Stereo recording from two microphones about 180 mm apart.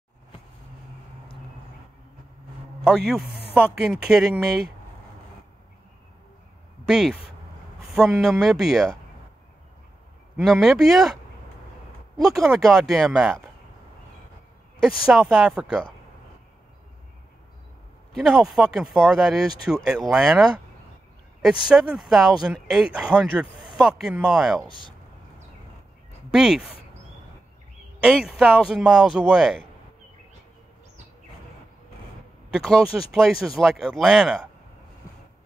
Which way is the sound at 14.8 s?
Centre (ahead or behind).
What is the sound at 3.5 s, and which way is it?
Speech, 5° right (ahead or behind).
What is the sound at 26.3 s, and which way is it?
Speech, 5° right (ahead or behind).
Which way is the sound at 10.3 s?
Centre (ahead or behind).